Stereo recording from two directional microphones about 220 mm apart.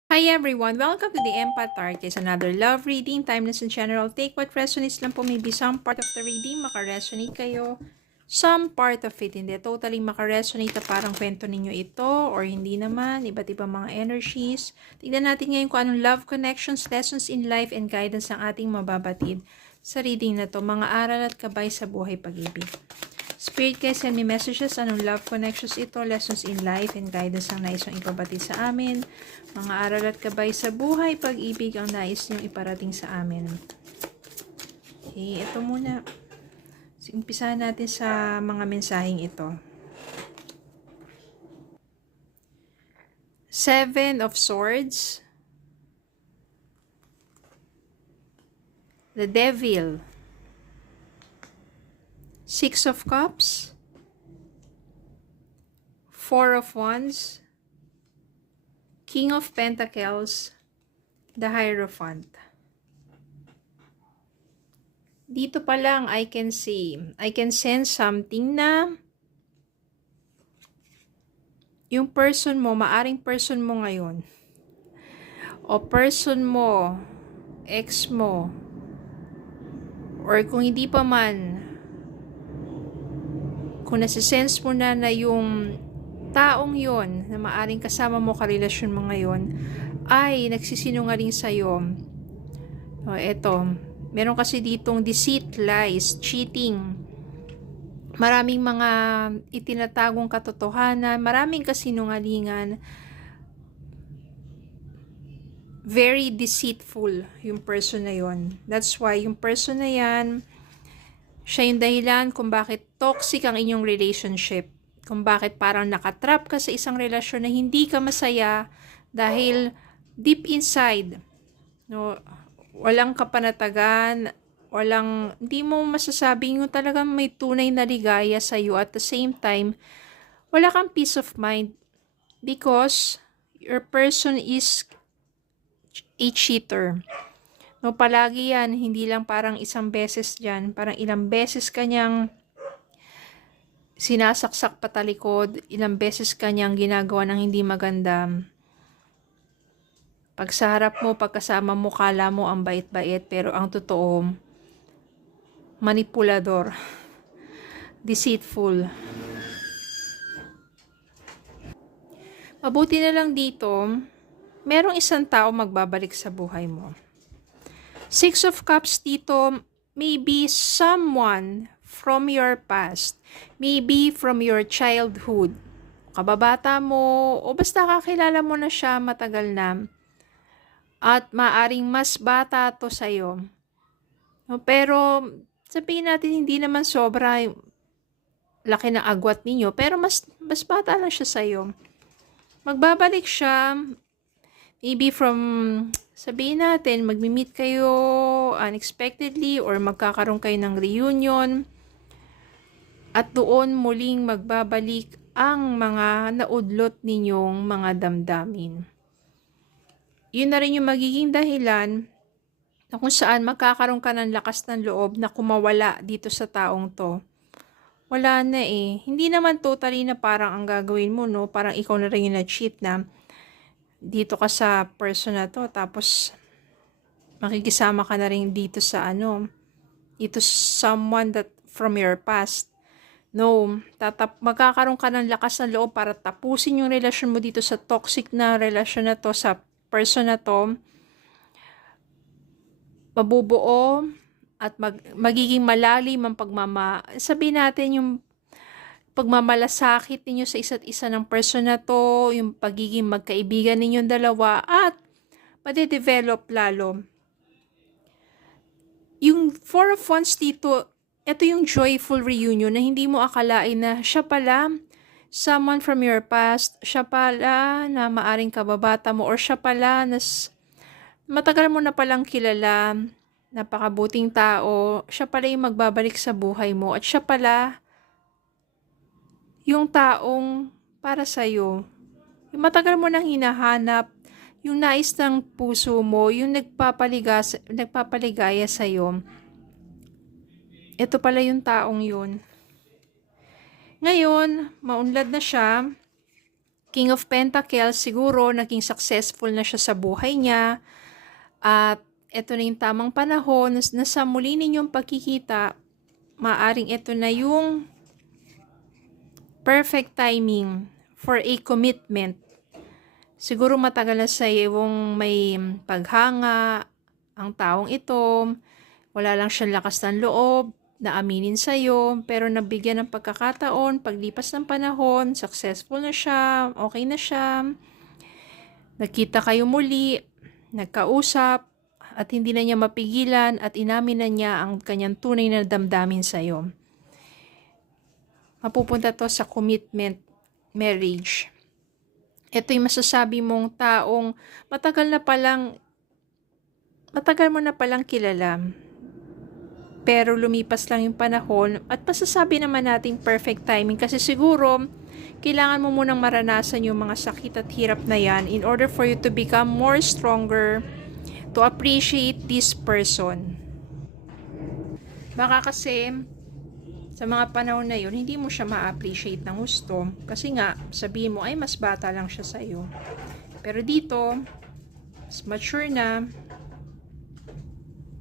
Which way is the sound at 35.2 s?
50° right (ahead or behind).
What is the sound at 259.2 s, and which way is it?
A woman's voice, 50° right (ahead or behind).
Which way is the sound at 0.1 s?
45° right (ahead or behind).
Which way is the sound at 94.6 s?
50° right (ahead or behind).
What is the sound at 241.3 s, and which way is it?
Whispering, 50° right (ahead or behind).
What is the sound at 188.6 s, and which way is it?
A woman's voice, 50° right (ahead or behind).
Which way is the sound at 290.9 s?
50° right (ahead or behind).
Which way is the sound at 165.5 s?
50° right (ahead or behind).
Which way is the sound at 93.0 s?
45° right (ahead or behind).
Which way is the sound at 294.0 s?
50° right (ahead or behind).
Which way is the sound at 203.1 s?
50° right (ahead or behind).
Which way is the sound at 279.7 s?
50° right (ahead or behind).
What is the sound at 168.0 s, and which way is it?
Speech, 50° right (ahead or behind).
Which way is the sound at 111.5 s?
45° right (ahead or behind).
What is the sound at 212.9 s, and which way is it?
A woman's voice, 50° right (ahead or behind).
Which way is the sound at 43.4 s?
50° right (ahead or behind).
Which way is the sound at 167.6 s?
50° right (ahead or behind).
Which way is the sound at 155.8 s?
50° right (ahead or behind).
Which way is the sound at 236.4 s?
50° right (ahead or behind).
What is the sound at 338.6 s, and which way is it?
A woman's voice, 45° right (ahead or behind).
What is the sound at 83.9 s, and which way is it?
A woman's voice, 45° right (ahead or behind).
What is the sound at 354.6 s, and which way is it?
A woman's voice, 45° right (ahead or behind).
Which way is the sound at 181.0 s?
50° right (ahead or behind).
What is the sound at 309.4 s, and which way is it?
A woman's voice, 50° right (ahead or behind).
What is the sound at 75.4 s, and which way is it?
A woman's voice, 45° right (ahead or behind).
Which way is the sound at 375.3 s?
50° right (ahead or behind).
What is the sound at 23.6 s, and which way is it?
Speech, 50° right (ahead or behind).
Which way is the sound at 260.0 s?
50° right (ahead or behind).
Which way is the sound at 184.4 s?
45° right (ahead or behind).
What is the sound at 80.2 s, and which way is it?
A woman's voice, 45° right (ahead or behind).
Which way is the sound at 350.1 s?
50° right (ahead or behind).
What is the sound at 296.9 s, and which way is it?
Speech, 50° right (ahead or behind).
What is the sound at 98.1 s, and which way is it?
A woman's voice, 45° right (ahead or behind).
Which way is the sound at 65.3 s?
35° right (ahead or behind).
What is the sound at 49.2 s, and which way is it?
A woman's voice, 50° right (ahead or behind).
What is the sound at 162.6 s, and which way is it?
A woman's voice, 45° right (ahead or behind).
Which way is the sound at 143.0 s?
50° right (ahead or behind).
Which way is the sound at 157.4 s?
50° right (ahead or behind).